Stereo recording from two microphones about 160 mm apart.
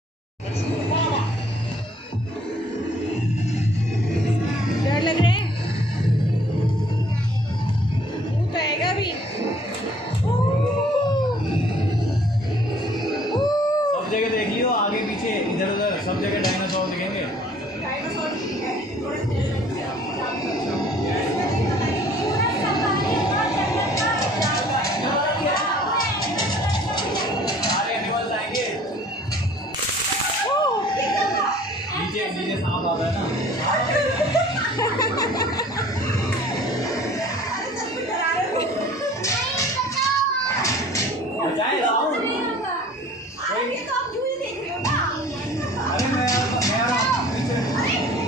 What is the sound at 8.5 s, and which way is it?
Music, 25° left (ahead or behind).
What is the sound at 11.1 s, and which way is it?
Chicken, 30° left (ahead or behind).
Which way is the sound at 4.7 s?
25° left (ahead or behind).